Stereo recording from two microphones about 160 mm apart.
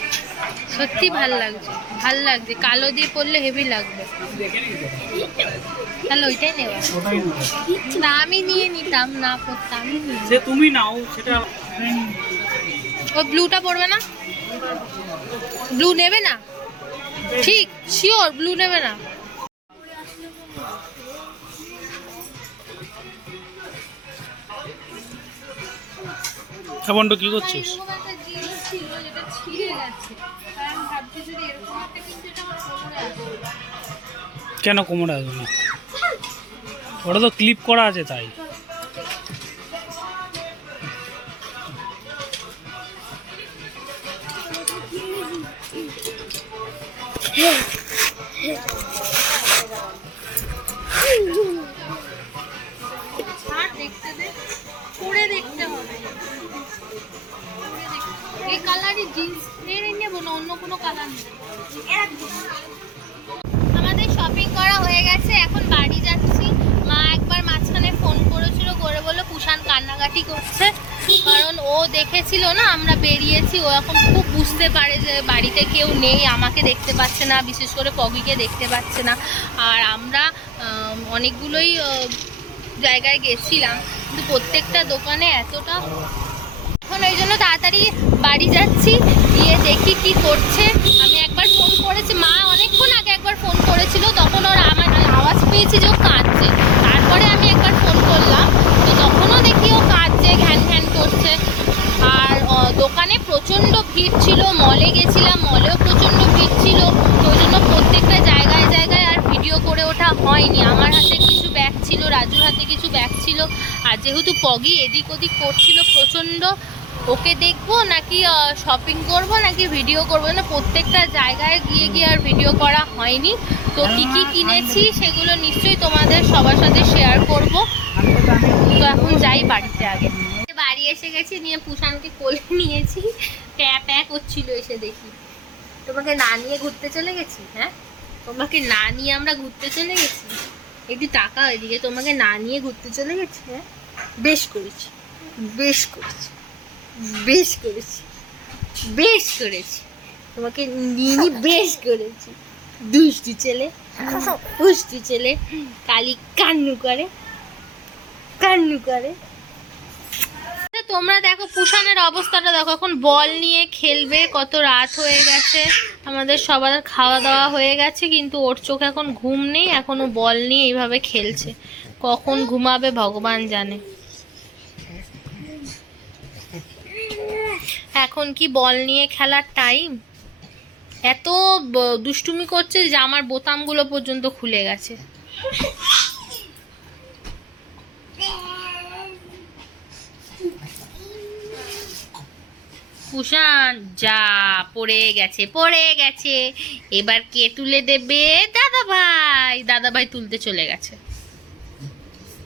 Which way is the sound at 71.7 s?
10° right (ahead or behind).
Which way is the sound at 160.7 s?
10° left (ahead or behind).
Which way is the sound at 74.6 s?
10° left (ahead or behind).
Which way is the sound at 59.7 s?
10° left (ahead or behind).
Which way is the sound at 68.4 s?
5° left (ahead or behind).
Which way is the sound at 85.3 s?
20° left (ahead or behind).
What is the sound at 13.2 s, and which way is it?
Speech, 15° left (ahead or behind).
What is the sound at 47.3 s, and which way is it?
Speech, centre (ahead or behind).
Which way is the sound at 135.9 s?
5° left (ahead or behind).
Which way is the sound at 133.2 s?
5° left (ahead or behind).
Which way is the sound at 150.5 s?
10° left (ahead or behind).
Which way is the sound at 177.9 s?
15° left (ahead or behind).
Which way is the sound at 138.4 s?
5° left (ahead or behind).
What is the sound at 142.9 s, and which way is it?
A child's voice, 5° left (ahead or behind).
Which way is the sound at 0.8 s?
5° left (ahead or behind).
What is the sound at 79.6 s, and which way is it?
A woman's voice, centre (ahead or behind).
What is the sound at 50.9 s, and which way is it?
Music, centre (ahead or behind).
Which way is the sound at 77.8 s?
Centre (ahead or behind).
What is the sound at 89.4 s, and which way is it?
A woman's voice, 5° left (ahead or behind).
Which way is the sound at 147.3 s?
5° left (ahead or behind).